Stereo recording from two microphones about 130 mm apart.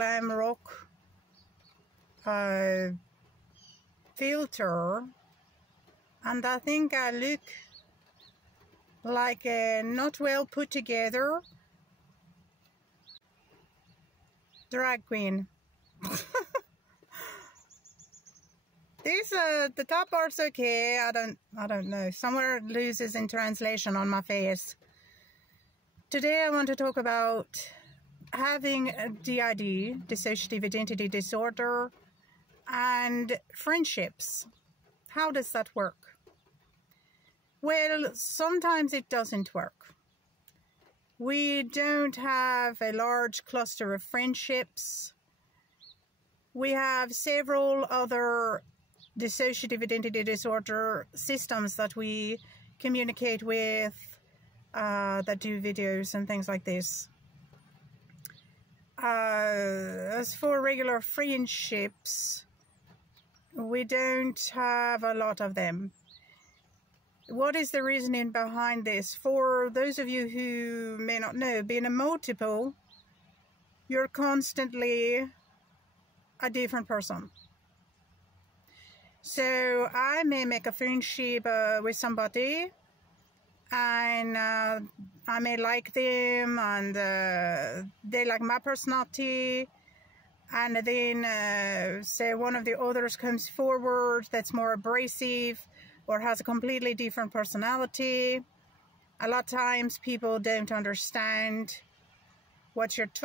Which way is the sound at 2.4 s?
15° left (ahead or behind).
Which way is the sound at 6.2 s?
20° left (ahead or behind).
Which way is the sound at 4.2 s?
15° left (ahead or behind).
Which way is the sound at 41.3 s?
20° left (ahead or behind).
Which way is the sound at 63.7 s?
20° left (ahead or behind).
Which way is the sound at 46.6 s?
20° left (ahead or behind).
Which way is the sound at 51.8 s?
20° left (ahead or behind).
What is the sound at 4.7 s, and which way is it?
Speech, 10° right (ahead or behind).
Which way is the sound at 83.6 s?
20° left (ahead or behind).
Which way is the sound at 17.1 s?
15° left (ahead or behind).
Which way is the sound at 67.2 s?
20° left (ahead or behind).